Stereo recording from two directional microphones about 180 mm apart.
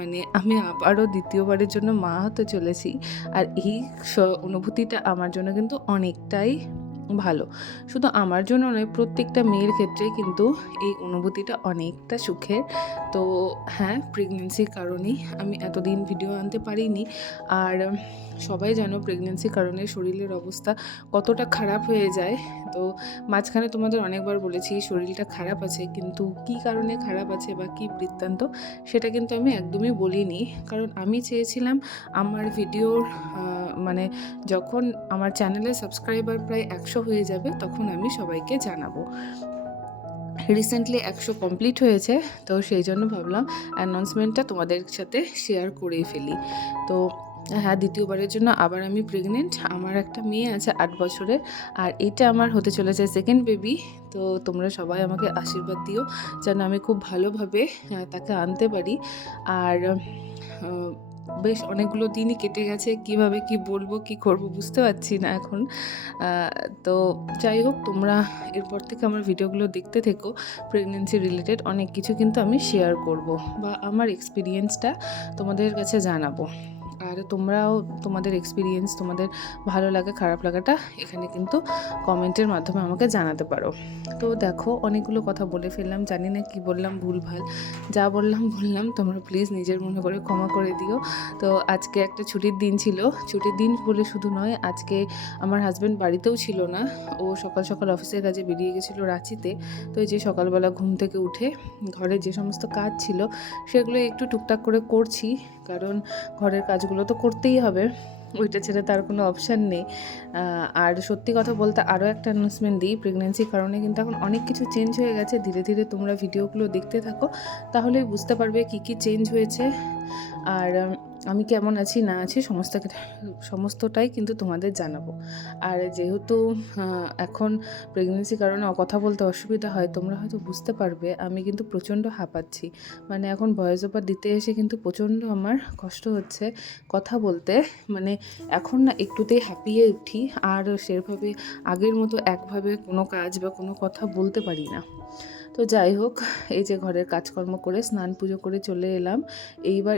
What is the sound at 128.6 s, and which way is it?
A woman's voice, 40° left (ahead or behind).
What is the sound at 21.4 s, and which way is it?
Speech, 50° left (ahead or behind).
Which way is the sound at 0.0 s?
55° left (ahead or behind).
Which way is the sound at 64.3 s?
50° left (ahead or behind).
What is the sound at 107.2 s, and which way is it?
A woman's voice, 40° left (ahead or behind).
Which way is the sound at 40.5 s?
55° left (ahead or behind).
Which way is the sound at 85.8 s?
45° left (ahead or behind).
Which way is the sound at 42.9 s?
45° left (ahead or behind).